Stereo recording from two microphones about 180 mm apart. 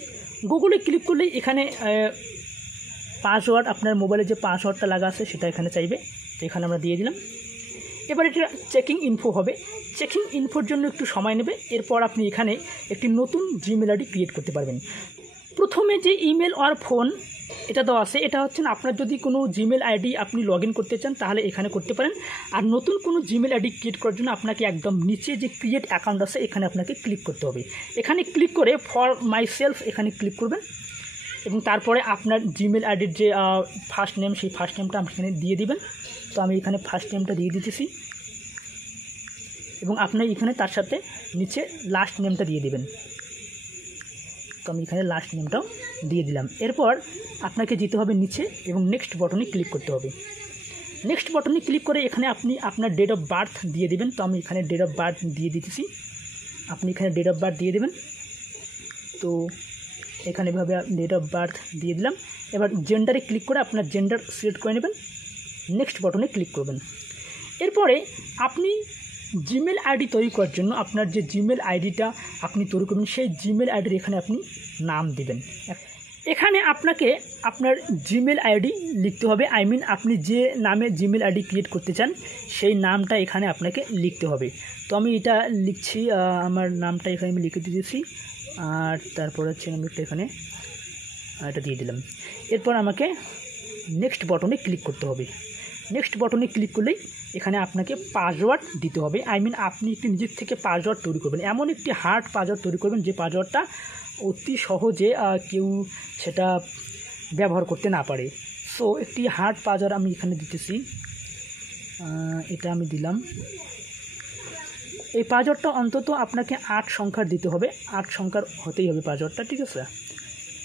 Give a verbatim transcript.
গুগলে ক্লিক করলেই এখানে পাসওয়ার্ড আপনার মোবাইলে যে পাসওয়ার্ডটা লাগা আছে সেটা এখানে চাইবে, তো এখানে আমরা দিয়ে দিলাম। এবার এটা চেকিং ইনফো হবে, চেকিং ইনফোর জন্য একটু সময় নেবে। এরপর আপনি এখানে একটি নতুন জিমেল আইডি ক্রিয়েট করতে পারবেন। প্রথমে যে ইমেল আর ফোন এটা দেওয়া আছে, এটা হচ্ছে না আপনার যদি কোনো জিমেল আইডি আপনি লগ ইন করতে চান তাহলে এখানে করতে পারেন। আর নতুন কোনো জিমেল আইডি ক্রিয়েট করার জন্য আপনাকে একদম নিচে যে ক্রিয়েট অ্যাকাউন্ট আছে এখানে আপনাকে ক্লিক করতে হবে। এখানে ক্লিক করে ফর মাই সেলফ এখানে ক্লিক করবেন এবং তারপরে আপনার জিমেল আইডির যে ফার্স্ট নেম সেই ফার্স্ট নেমটা আপনি এখানে দিয়ে দিবেন। তো আমি এখানে ফার্স্ট নেমটা দিয়ে দিতেছি এবং আপনি এখানে তার সাথে নিচে লাস্ট নেমটা দিয়ে দিবেন। তো আমি এখানে লাস্ট নেমটাও দিয়ে দিলাম। এরপর আপনাকে যেতে হবে নিচে এবং নেক্সট বটনে ক্লিক করতে হবে। নেক্সট বটনে ক্লিক করে এখানে আপনি আপনার ডেট অফ বার্থ দিয়ে দিবেন। তো আমি এখানে ডেট অফ বার্থ দিয়ে দিতেছি, আপনি এখানে ডেট অফ বার্থ দিয়ে দেবেন। তো এখানে এভাবে ডেট অফ বার্থ দিয়ে দিলাম। এবার জেন্ডারে ক্লিক করে আপনার জেন্ডার সিলেক্ট করে নেবেন, নেক্সট বটনে ক্লিক করবেন। এরপরে আপনি জিমেল আইডি তৈরি করার জন্য আপনার যে জিমেল আইডিটা আপনি তৈরি করবেন সেই জিমেল আইডির এখানে আপনি নাম দিবেন। এখানে আপনাকে আপনার জিমেল আইডি লিখতে হবে, আই মিন আপনি যে নামে জিমেল আইডি ক্রিয়েট করতে চান সেই নামটা এখানে আপনাকে লিখতে হবে। তো আমি এটা লিখছি, আমার নামটা এখানে আমি লিখে দিয়েছি আর তারপর হচ্ছে আমি এখানে এটা দিয়ে দিলাম। এরপর আমাকে নেক্সট বটনে ক্লিক করতে হবে। নেক্সট বটনে ক্লিক করলেই এখানে আপনাকে পাসওয়ার্ড দিতে হবে, আই মিন আপনি একটি নিজের থেকে পাসওয়ার্ড তৈরি করবেন, এমন একটি হার্ড পাসওয়ার্ড তৈরি করবেন যে পাসওয়ার্ডটা অতি সহজে কেউ সেটা ব্যবহার করতে না পারে। সো একটি হার্ড পাসওয়ার্ড আমি এখানে দিতেছি, এটা আমি দিলাম। এই পাসওয়ার্ডটা অন্তত আপনাকে আট সংখ্যার দিতে হবে, আট সংখ্যার হতেই হবে পাসওয়ার্ডটা, ঠিক আছে।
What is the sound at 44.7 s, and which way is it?
Speech, 10° right (ahead or behind).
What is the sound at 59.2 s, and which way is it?
Speech, 15° right (ahead or behind).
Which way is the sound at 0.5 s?
10° right (ahead or behind).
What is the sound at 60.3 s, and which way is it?
Speech, 10° right (ahead or behind).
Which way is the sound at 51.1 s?
10° right (ahead or behind).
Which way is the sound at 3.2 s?
15° right (ahead or behind).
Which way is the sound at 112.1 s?
20° right (ahead or behind).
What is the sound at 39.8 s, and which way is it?
Speech, 10° right (ahead or behind).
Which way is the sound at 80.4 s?
10° right (ahead or behind).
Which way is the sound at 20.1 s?
5° right (ahead or behind).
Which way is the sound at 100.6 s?
10° right (ahead or behind).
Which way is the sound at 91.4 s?
15° right (ahead or behind).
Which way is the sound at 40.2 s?
10° right (ahead or behind).